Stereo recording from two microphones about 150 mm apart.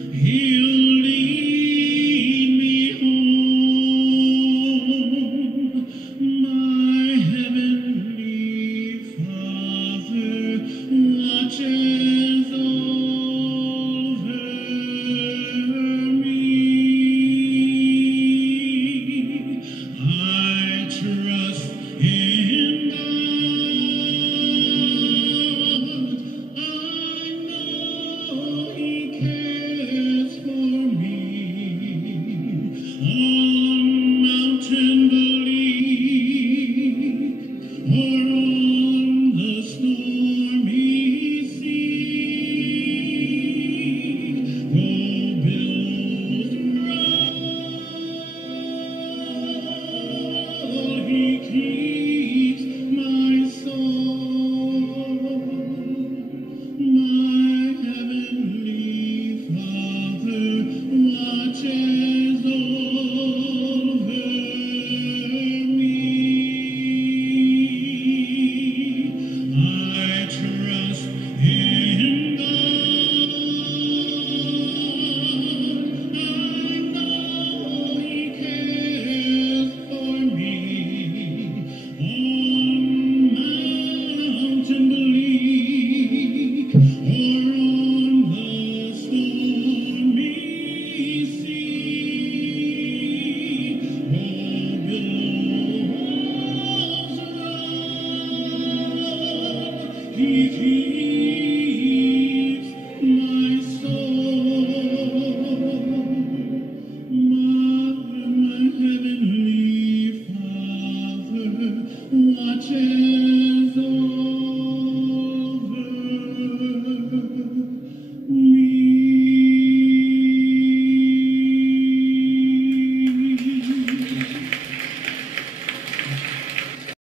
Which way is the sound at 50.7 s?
55° left (ahead or behind).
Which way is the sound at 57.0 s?
60° left (ahead or behind).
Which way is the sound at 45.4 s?
55° left (ahead or behind).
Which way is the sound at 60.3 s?
55° left (ahead or behind).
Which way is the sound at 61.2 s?
60° left (ahead or behind).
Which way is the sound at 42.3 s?
60° left (ahead or behind).